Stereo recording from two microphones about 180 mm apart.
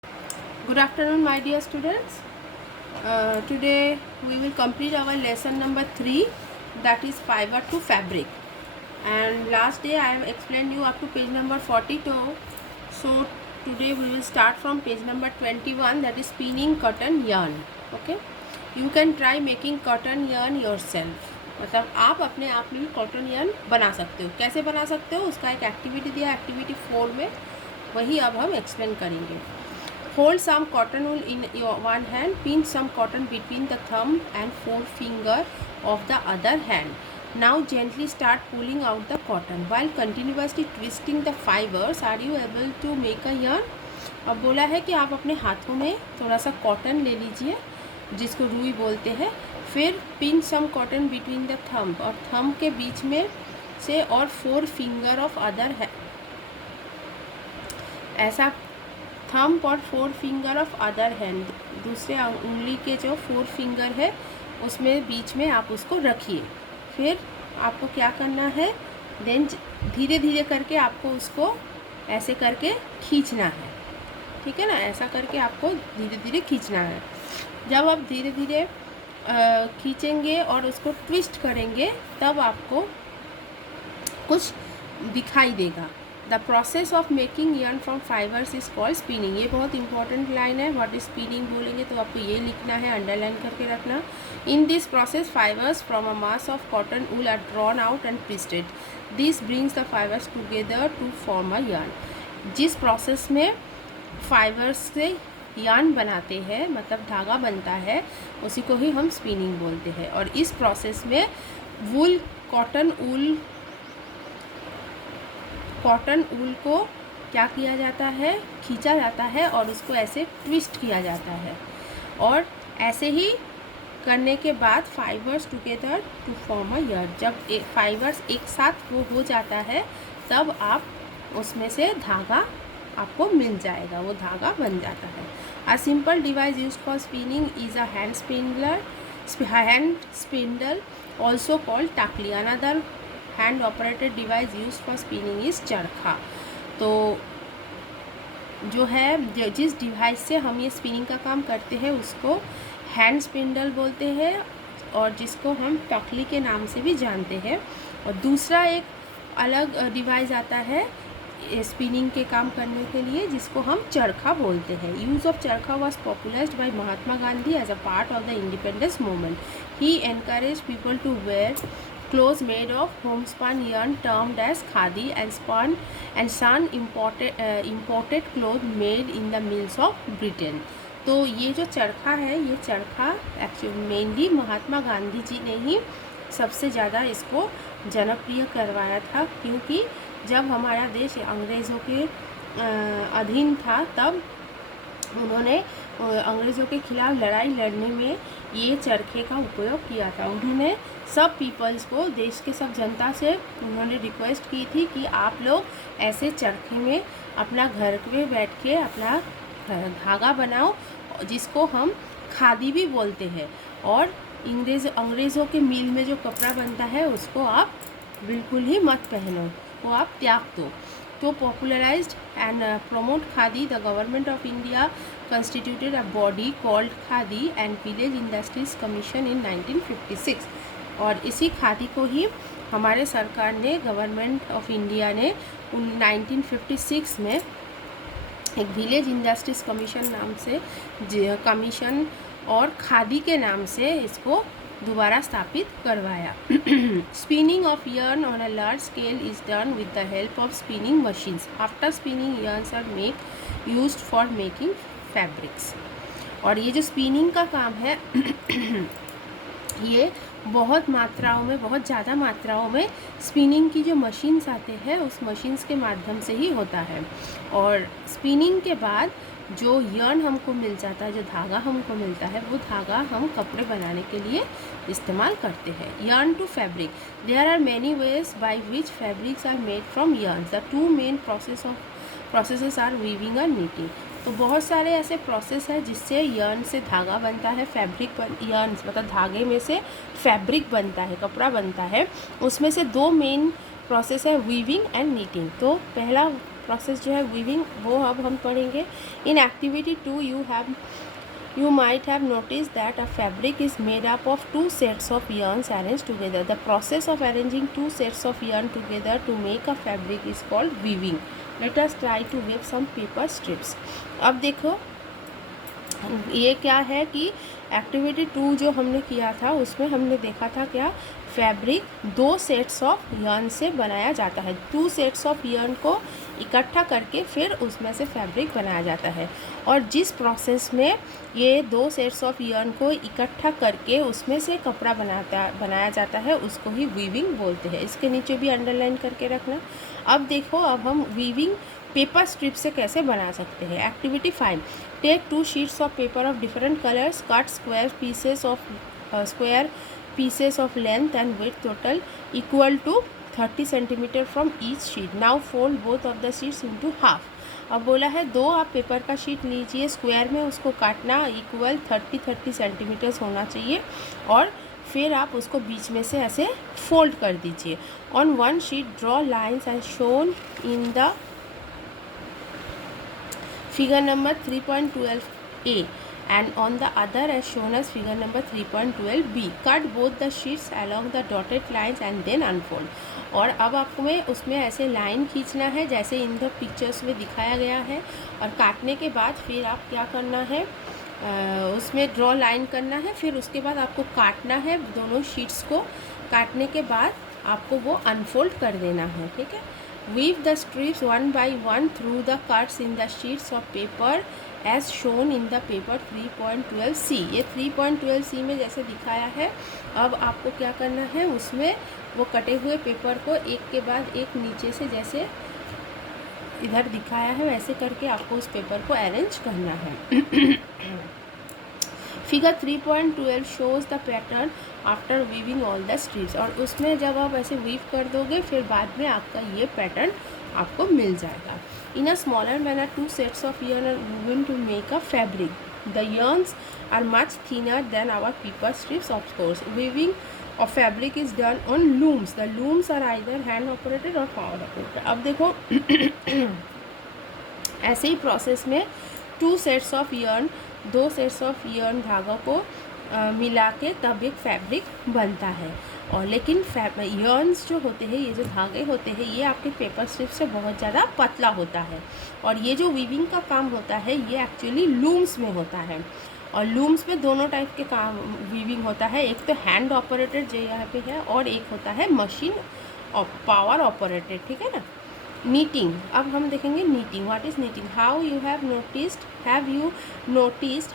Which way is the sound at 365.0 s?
40° left (ahead or behind).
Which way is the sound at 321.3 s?
40° left (ahead or behind).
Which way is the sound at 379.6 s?
50° left (ahead or behind).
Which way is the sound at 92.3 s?
55° left (ahead or behind).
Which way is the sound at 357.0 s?
40° left (ahead or behind).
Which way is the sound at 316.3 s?
40° left (ahead or behind).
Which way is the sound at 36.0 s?
50° left (ahead or behind).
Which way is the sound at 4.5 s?
45° left (ahead or behind).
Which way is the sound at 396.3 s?
50° left (ahead or behind).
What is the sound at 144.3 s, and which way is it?
Speech, 55° left (ahead or behind).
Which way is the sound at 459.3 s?
50° left (ahead or behind).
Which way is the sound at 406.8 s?
50° left (ahead or behind).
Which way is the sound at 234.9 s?
55° left (ahead or behind).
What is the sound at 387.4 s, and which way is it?
Speech, 50° left (ahead or behind).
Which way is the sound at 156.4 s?
55° left (ahead or behind).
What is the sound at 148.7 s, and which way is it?
A woman's voice, 50° left (ahead or behind).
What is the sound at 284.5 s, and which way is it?
A woman's voice, 50° left (ahead or behind).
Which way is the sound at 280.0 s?
50° left (ahead or behind).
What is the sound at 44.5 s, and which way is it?
A woman's voice, 50° left (ahead or behind).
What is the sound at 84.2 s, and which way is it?
A woman's voice, 65° left (ahead or behind).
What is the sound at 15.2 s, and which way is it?
A woman's voice, 50° left (ahead or behind).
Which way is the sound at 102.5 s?
50° left (ahead or behind).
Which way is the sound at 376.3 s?
45° left (ahead or behind).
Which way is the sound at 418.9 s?
50° left (ahead or behind).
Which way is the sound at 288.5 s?
30° left (ahead or behind).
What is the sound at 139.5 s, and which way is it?
A woman's voice, 55° left (ahead or behind).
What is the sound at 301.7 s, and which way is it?
Speech, 40° left (ahead or behind).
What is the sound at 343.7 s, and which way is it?
Speech, 45° left (ahead or behind).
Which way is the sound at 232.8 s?
50° left (ahead or behind).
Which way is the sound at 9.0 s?
45° left (ahead or behind).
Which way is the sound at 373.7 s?
45° left (ahead or behind).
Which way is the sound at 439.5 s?
50° left (ahead or behind).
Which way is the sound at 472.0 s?
50° left (ahead or behind).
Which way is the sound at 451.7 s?
50° left (ahead or behind).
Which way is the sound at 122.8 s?
55° left (ahead or behind).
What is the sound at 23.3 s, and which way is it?
A woman's voice, 40° left (ahead or behind).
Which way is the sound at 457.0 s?
50° left (ahead or behind).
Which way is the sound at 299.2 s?
45° left (ahead or behind).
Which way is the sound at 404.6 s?
55° left (ahead or behind).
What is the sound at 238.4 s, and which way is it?
Speech, 50° left (ahead or behind).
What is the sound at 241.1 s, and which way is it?
Speech, 55° left (ahead or behind).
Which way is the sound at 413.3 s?
55° left (ahead or behind).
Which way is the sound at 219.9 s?
55° left (ahead or behind).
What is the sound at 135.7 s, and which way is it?
Speech, 55° left (ahead or behind).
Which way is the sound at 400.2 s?
55° left (ahead or behind).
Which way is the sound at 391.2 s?
45° left (ahead or behind).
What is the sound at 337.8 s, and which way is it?
Speech, 40° left (ahead or behind).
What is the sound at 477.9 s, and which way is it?
A woman's voice, 45° left (ahead or behind).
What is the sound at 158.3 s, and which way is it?
A woman's voice, 55° left (ahead or behind).